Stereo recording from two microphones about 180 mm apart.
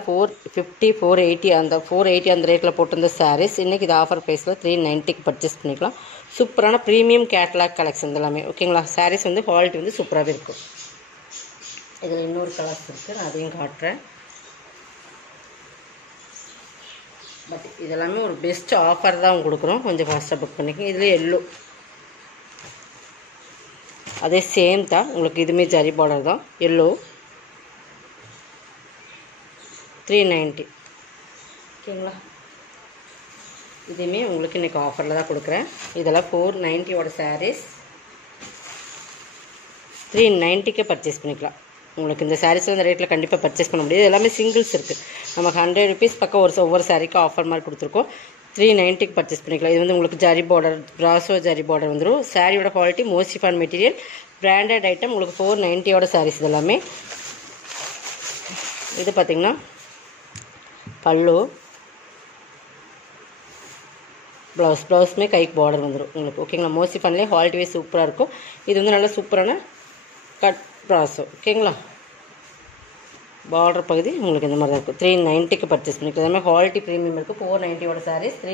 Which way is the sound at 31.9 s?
75° left (ahead or behind).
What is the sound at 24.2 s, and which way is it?
A woman's voice, 40° left (ahead or behind).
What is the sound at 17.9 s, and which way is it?
Speech, 75° left (ahead or behind).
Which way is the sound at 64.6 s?
45° left (ahead or behind).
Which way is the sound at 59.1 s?
45° left (ahead or behind).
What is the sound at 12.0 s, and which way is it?
Speech, 60° left (ahead or behind).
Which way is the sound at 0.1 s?
45° left (ahead or behind).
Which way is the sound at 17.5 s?
60° left (ahead or behind).